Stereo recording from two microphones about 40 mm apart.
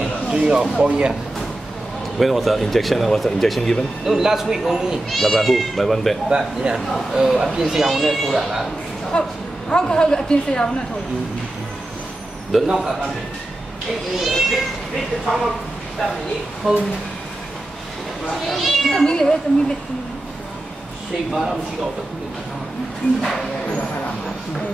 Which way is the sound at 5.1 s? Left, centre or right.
Centre.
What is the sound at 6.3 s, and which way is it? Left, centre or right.
Speech, right.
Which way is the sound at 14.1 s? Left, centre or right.
Centre.